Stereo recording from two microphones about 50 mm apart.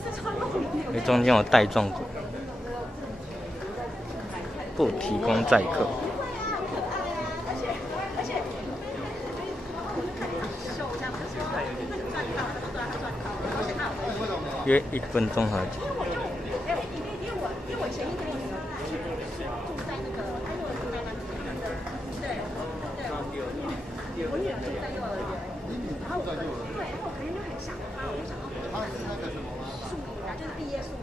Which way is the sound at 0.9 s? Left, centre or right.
Centre.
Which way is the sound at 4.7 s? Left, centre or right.
Centre.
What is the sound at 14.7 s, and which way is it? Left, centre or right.
Speech, left.